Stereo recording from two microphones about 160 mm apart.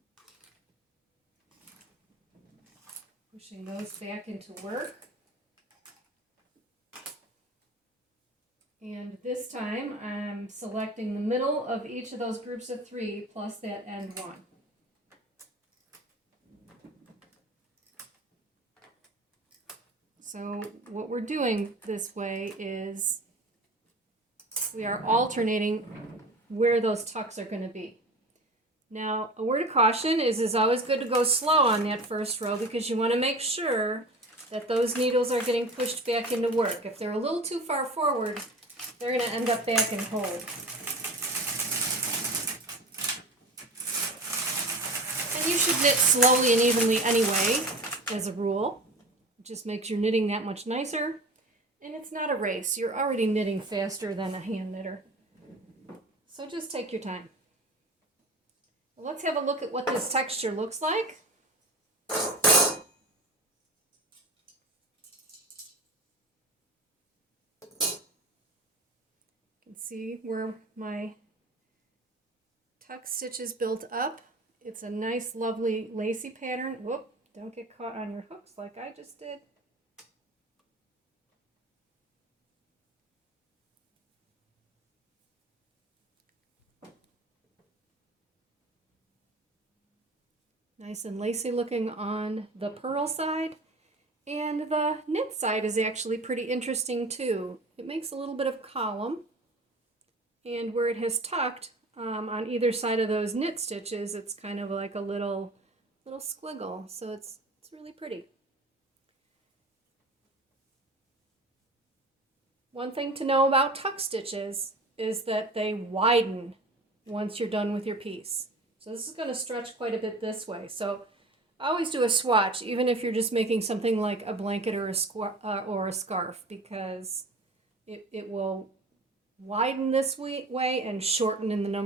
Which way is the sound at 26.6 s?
45° right (ahead or behind).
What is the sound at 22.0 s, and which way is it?
A woman's voice, 50° right (ahead or behind).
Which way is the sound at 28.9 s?
50° right (ahead or behind).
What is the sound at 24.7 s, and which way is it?
A woman's voice, 50° right (ahead or behind).